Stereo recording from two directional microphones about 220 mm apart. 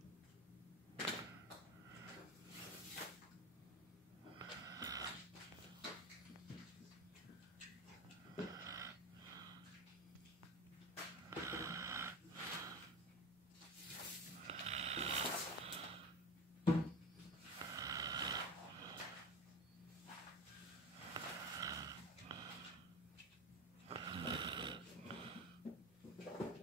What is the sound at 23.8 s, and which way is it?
Snoring, 20° right (ahead or behind).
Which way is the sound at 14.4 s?
30° right (ahead or behind).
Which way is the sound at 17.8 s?
15° right (ahead or behind).